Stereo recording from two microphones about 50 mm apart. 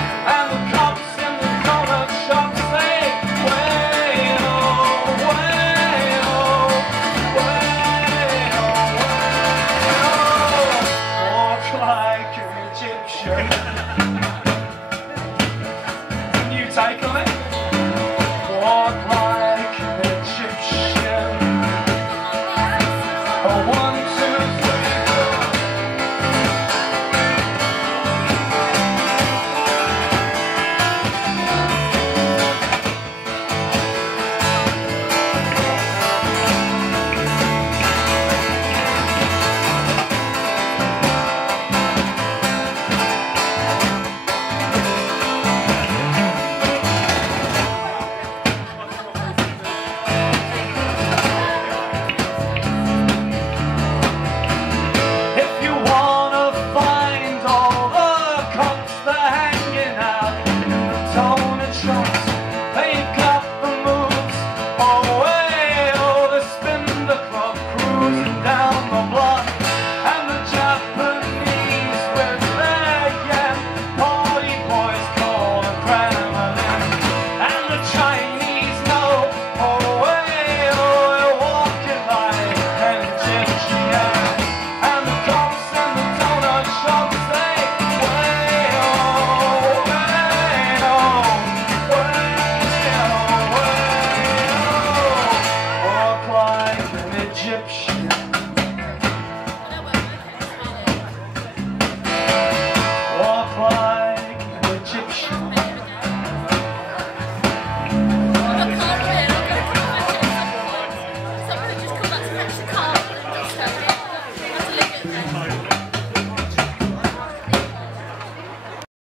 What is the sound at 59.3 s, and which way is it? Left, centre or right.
Music, centre.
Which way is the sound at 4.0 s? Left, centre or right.
Centre.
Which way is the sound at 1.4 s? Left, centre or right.
Centre.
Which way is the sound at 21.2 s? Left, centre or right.
Left.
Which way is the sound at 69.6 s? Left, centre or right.
Left.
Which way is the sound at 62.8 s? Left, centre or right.
Centre.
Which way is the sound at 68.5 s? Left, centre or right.
Centre.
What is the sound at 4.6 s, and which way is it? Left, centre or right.
Music, left.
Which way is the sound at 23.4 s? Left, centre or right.
Left.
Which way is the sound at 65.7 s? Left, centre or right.
Centre.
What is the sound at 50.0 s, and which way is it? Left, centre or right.
Music, centre.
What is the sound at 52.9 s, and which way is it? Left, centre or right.
Music, centre.